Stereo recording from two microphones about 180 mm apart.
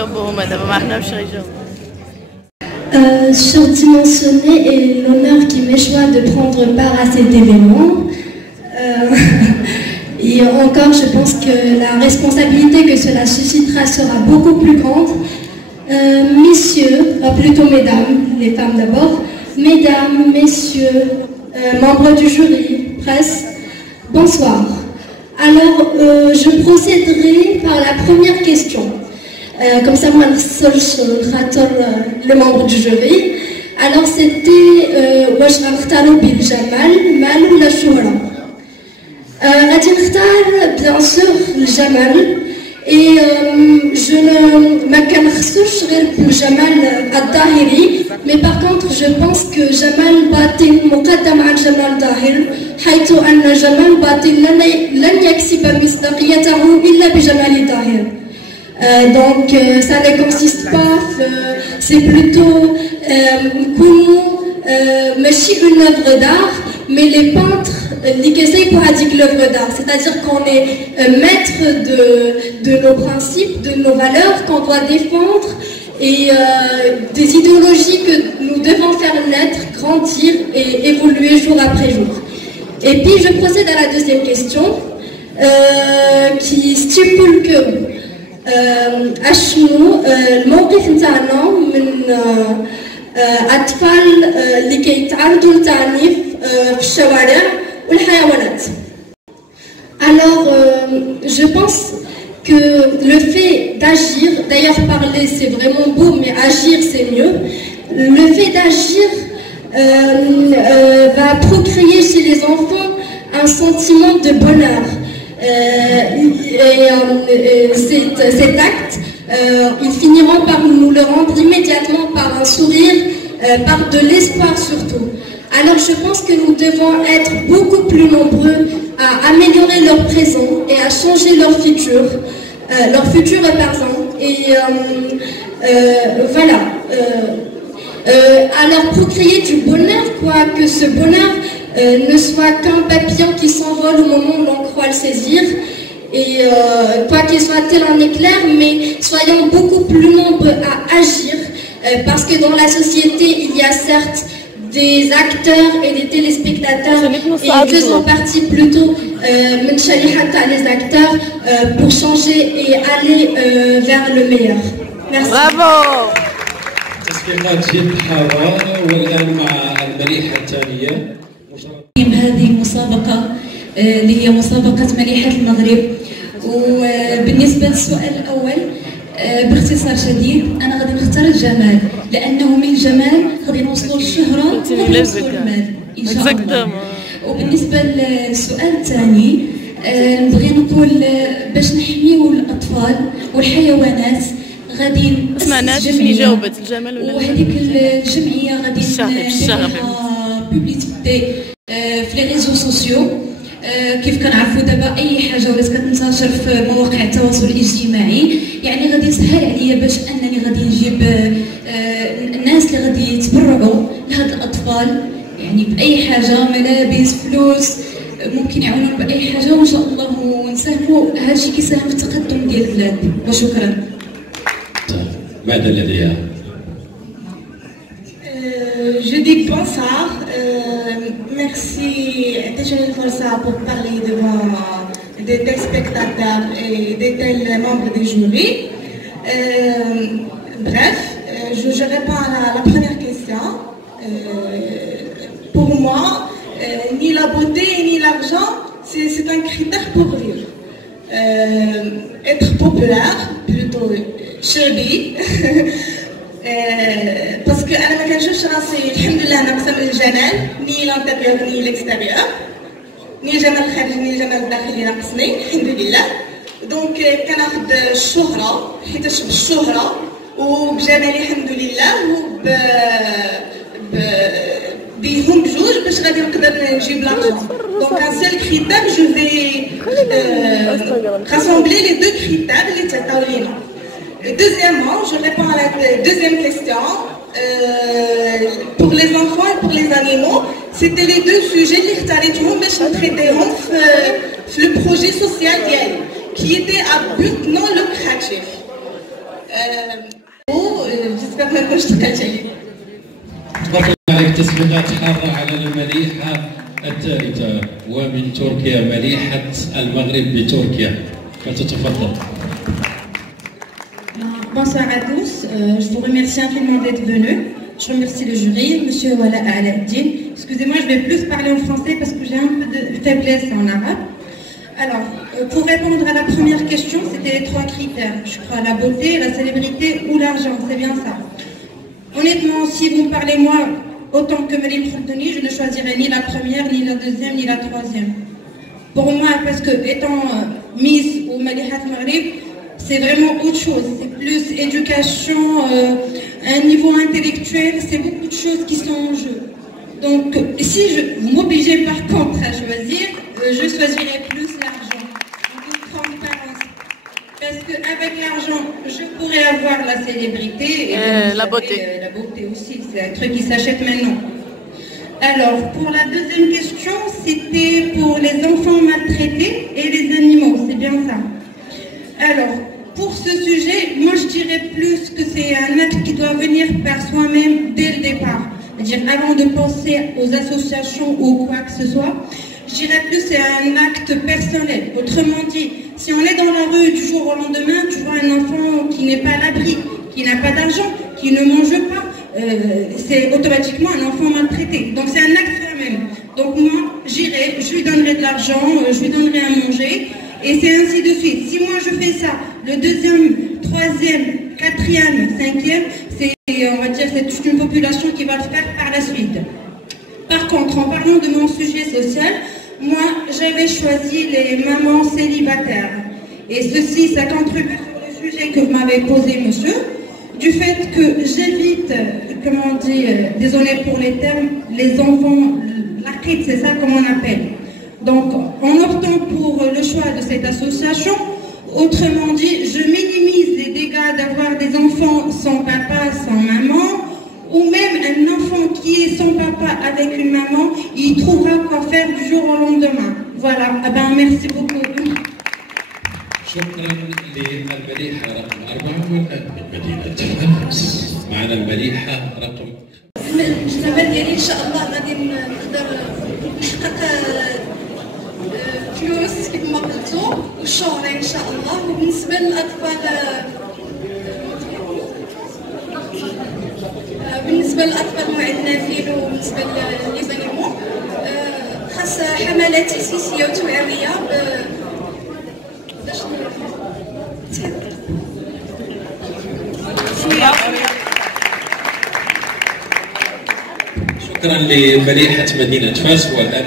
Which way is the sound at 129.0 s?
60° right (ahead or behind).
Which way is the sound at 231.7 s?
65° right (ahead or behind).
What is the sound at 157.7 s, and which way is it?
Speech, 65° right (ahead or behind).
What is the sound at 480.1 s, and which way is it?
Music, 55° left (ahead or behind).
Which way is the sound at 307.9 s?
65° right (ahead or behind).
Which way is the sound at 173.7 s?
60° right (ahead or behind).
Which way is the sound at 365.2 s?
65° right (ahead or behind).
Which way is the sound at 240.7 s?
65° right (ahead or behind).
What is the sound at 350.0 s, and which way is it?
Speech, 70° right (ahead or behind).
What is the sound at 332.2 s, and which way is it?
A man's voice, 70° right (ahead or behind).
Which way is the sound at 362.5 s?
65° right (ahead or behind).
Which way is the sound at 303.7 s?
65° right (ahead or behind).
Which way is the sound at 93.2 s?
65° right (ahead or behind).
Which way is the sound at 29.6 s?
65° right (ahead or behind).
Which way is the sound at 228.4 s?
65° right (ahead or behind).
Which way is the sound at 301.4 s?
65° right (ahead or behind).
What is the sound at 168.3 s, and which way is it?
Speech, 65° left (ahead or behind).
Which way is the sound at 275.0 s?
70° right (ahead or behind).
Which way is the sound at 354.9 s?
60° left (ahead or behind).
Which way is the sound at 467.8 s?
65° right (ahead or behind).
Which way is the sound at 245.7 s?
70° right (ahead or behind).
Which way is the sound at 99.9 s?
65° right (ahead or behind).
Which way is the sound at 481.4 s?
45° left (ahead or behind).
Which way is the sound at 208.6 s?
60° right (ahead or behind).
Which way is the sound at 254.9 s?
65° right (ahead or behind).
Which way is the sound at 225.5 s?
65° right (ahead or behind).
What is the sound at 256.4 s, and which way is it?
A woman's voice, 70° right (ahead or behind).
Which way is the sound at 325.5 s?
70° right (ahead or behind).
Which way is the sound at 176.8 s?
60° right (ahead or behind).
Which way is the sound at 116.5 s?
60° right (ahead or behind).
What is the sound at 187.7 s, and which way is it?
A woman's voice, 65° right (ahead or behind).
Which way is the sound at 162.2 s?
65° right (ahead or behind).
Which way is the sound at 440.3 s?
65° right (ahead or behind).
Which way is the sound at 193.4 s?
65° right (ahead or behind).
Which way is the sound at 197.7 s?
65° right (ahead or behind).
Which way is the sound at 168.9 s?
60° right (ahead or behind).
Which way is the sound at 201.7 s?
65° right (ahead or behind).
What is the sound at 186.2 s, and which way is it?
Speech, centre (ahead or behind).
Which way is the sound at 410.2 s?
65° right (ahead or behind).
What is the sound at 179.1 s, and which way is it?
A woman's voice, 65° right (ahead or behind).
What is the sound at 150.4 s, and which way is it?
Speech, 65° right (ahead or behind).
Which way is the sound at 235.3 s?
65° right (ahead or behind).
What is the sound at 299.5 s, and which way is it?
A man's voice, 60° right (ahead or behind).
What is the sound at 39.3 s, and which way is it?
A woman's voice, 65° right (ahead or behind).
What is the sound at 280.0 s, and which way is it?
A man's voice, 65° right (ahead or behind).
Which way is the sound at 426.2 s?
65° right (ahead or behind).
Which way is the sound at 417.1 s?
65° right (ahead or behind).